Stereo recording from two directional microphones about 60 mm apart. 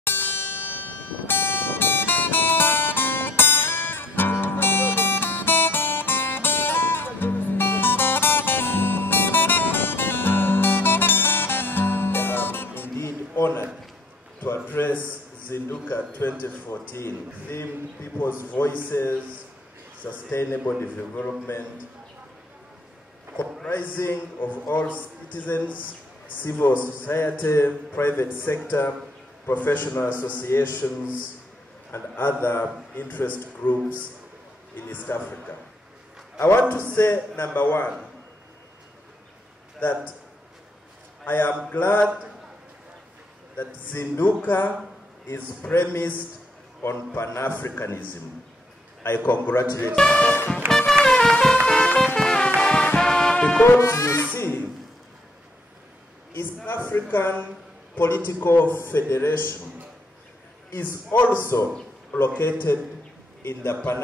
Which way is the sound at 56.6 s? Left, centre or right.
Left.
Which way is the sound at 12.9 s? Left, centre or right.
Left.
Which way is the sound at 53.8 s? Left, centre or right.
Left.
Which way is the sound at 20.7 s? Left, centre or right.
Left.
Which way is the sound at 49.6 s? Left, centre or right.
Left.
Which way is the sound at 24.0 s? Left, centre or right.
Left.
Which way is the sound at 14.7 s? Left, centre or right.
Left.